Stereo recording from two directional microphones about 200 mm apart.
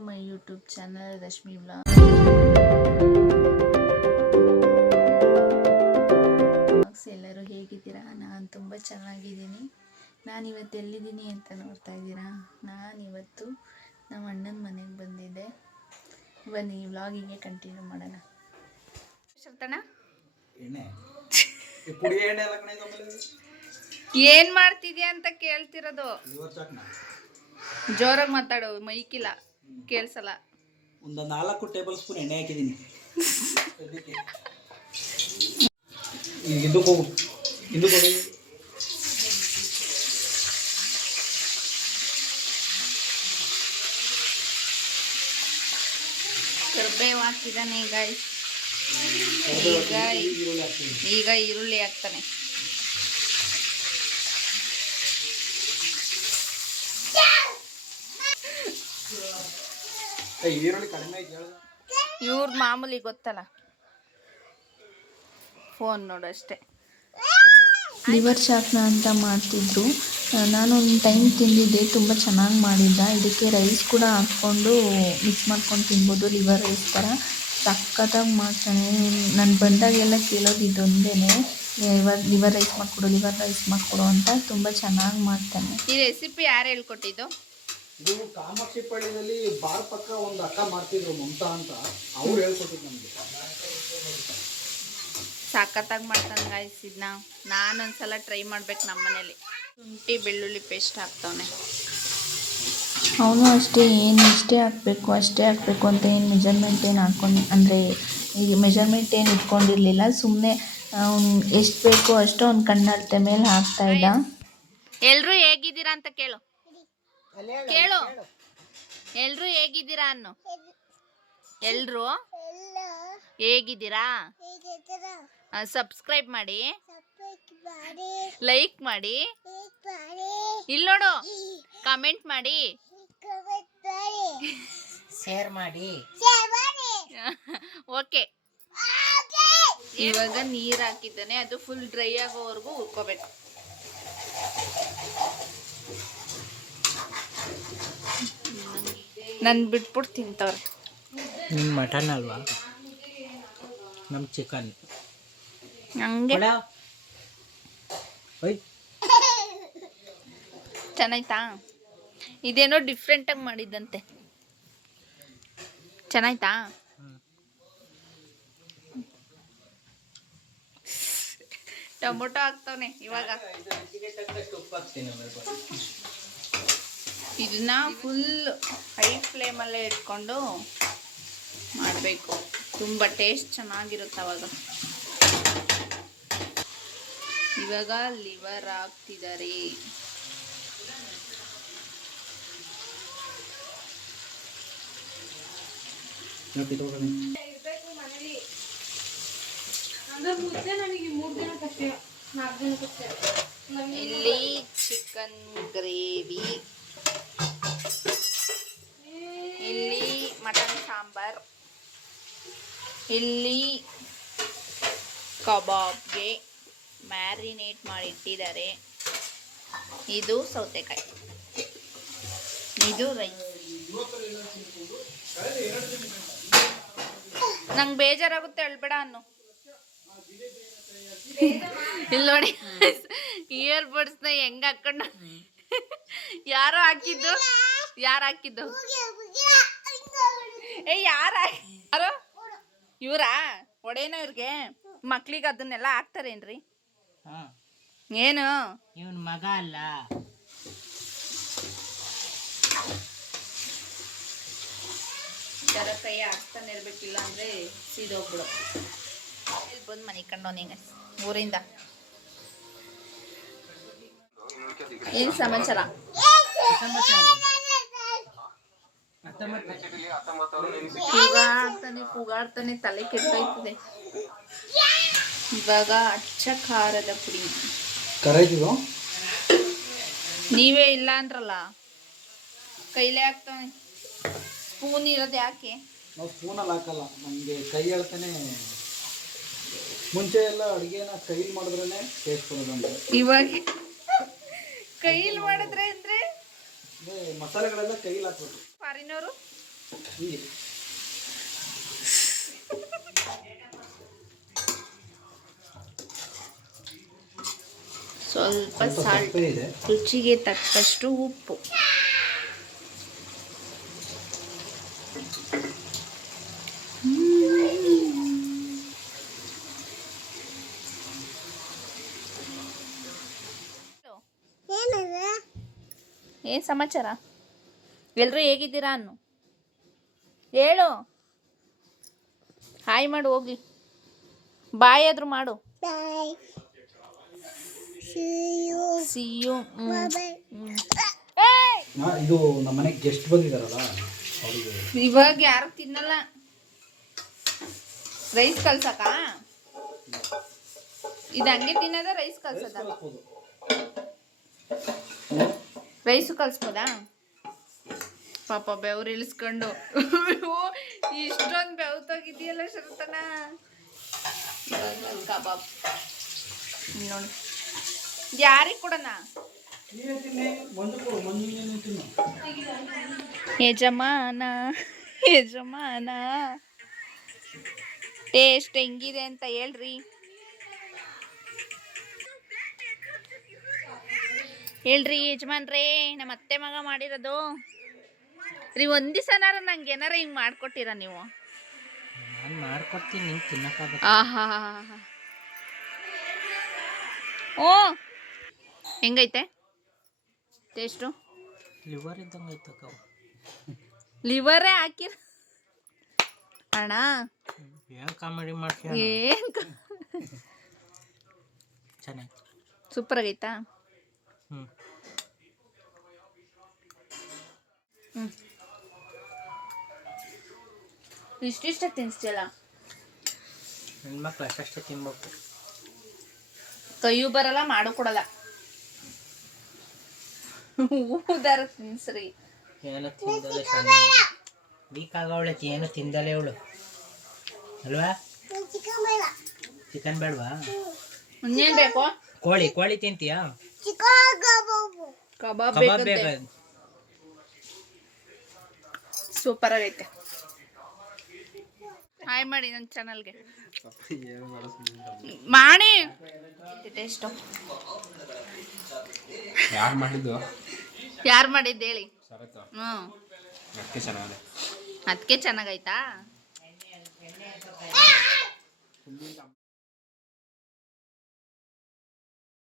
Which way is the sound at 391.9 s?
25° left (ahead or behind).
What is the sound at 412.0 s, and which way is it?
A woman's voice, 5° left (ahead or behind).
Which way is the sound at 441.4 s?
15° right (ahead or behind).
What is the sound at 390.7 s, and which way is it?
A woman's voice, 10° left (ahead or behind).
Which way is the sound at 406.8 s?
10° left (ahead or behind).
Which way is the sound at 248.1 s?
5° right (ahead or behind).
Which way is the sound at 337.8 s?
10° left (ahead or behind).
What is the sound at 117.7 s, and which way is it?
Speech, 20° right (ahead or behind).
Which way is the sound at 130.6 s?
Centre (ahead or behind).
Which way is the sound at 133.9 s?
30° left (ahead or behind).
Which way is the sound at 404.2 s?
10° left (ahead or behind).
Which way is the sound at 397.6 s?
20° left (ahead or behind).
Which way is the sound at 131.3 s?
20° left (ahead or behind).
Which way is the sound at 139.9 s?
5° right (ahead or behind).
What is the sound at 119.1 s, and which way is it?
A woman's voice, 25° right (ahead or behind).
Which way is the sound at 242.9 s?
Centre (ahead or behind).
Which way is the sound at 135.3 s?
60° left (ahead or behind).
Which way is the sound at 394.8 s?
15° right (ahead or behind).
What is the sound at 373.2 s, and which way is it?
Speech, centre (ahead or behind).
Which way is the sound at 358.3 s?
5° right (ahead or behind).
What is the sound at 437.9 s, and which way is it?
Speech, 35° left (ahead or behind).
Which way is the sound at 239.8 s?
5° left (ahead or behind).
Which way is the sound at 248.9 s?
15° left (ahead or behind).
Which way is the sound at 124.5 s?
10° left (ahead or behind).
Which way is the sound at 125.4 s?
5° right (ahead or behind).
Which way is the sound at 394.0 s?
Centre (ahead or behind).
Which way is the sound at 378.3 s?
Centre (ahead or behind).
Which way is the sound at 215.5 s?
5° right (ahead or behind).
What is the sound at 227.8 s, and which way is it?
A woman's voice, centre (ahead or behind).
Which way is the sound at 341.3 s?
20° left (ahead or behind).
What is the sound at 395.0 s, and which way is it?
Music, 30° left (ahead or behind).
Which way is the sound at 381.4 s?
40° left (ahead or behind).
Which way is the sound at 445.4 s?
30° right (ahead or behind).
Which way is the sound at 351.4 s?
10° right (ahead or behind).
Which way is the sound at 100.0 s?
5° right (ahead or behind).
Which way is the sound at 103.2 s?
20° left (ahead or behind).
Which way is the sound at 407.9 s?
Centre (ahead or behind).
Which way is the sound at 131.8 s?
Centre (ahead or behind).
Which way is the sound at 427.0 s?
Centre (ahead or behind).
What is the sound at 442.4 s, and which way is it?
Speech, 50° left (ahead or behind).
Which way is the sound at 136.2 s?
25° left (ahead or behind).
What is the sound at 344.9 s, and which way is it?
A woman's voice, 15° right (ahead or behind).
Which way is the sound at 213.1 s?
10° left (ahead or behind).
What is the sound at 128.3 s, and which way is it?
A woman's voice, 5° right (ahead or behind).